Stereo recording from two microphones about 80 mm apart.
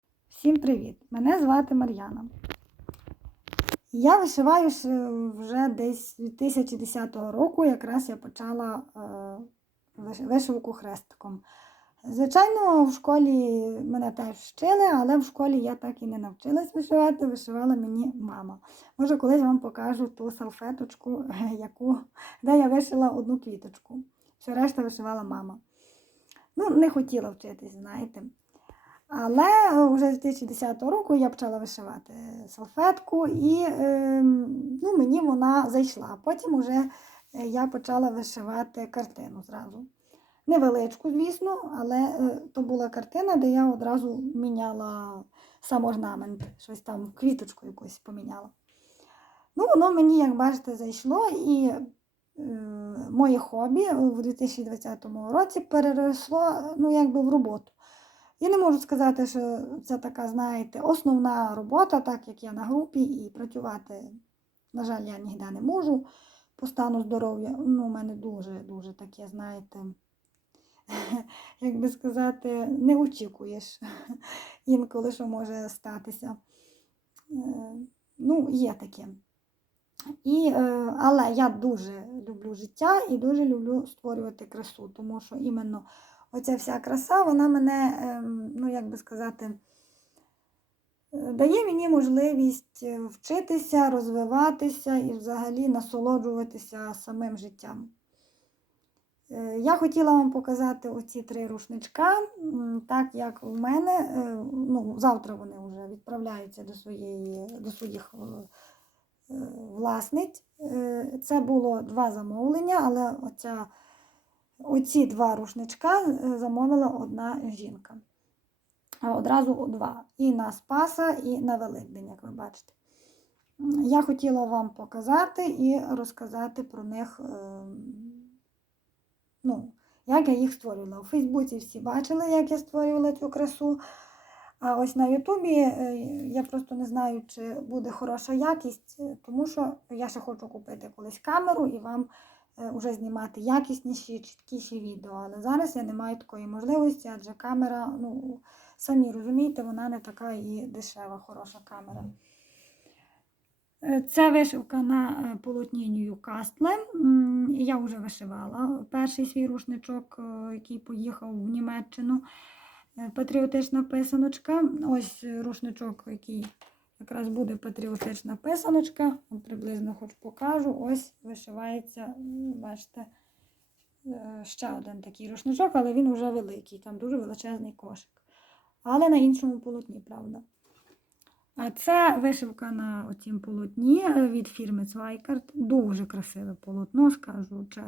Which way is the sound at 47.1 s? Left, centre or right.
Right.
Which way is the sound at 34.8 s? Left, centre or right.
Right.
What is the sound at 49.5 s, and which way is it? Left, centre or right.
A woman's voice, right.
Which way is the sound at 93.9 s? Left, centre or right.
Right.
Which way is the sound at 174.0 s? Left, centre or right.
Centre.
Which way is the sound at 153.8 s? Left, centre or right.
Centre.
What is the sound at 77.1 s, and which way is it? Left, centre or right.
Speech, right.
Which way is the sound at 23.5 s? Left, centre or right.
Right.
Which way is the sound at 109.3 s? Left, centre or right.
Right.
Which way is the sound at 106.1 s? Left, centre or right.
Right.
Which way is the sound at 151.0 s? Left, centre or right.
Right.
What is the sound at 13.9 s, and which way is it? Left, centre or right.
A woman's voice, right.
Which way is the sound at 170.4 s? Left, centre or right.
Right.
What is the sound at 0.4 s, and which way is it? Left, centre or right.
Speech, centre.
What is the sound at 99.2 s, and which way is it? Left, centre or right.
Speech, right.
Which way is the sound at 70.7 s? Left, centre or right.
Right.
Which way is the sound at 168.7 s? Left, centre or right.
Right.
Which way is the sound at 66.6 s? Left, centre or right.
Right.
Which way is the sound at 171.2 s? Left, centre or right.
Right.